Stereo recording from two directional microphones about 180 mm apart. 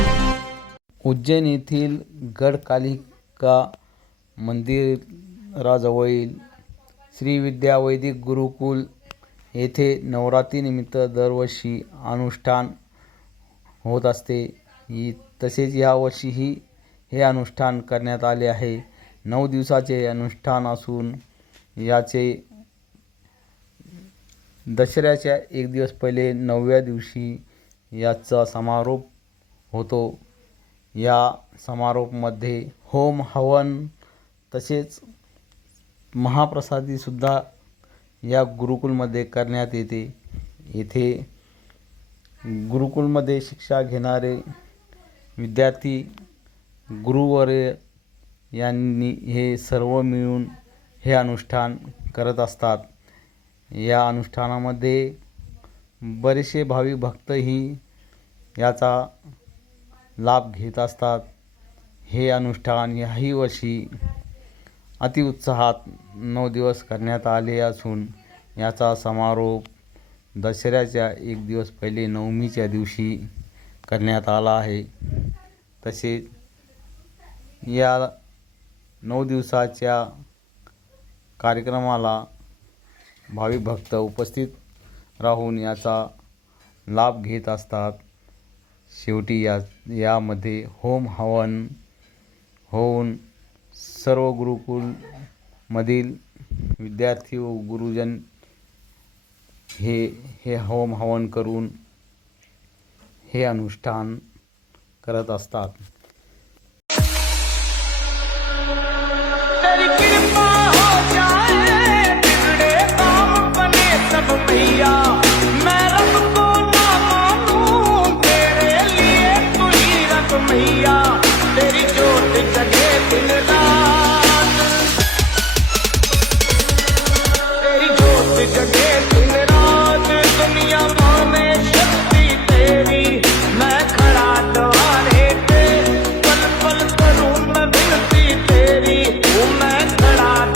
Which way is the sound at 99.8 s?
15° left (ahead or behind).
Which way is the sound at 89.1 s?
20° left (ahead or behind).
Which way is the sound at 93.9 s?
20° left (ahead or behind).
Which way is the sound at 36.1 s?
15° left (ahead or behind).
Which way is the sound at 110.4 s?
5° right (ahead or behind).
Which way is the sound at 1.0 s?
30° left (ahead or behind).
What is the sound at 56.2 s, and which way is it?
Speech, 20° left (ahead or behind).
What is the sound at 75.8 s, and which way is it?
Speech, 20° left (ahead or behind).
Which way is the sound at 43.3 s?
20° left (ahead or behind).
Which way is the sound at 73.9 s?
30° left (ahead or behind).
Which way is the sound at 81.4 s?
20° left (ahead or behind).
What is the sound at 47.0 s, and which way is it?
Speech, 30° left (ahead or behind).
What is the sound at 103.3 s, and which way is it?
Speech, 20° left (ahead or behind).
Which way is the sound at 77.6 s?
20° left (ahead or behind).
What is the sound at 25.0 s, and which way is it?
Speech, 25° left (ahead or behind).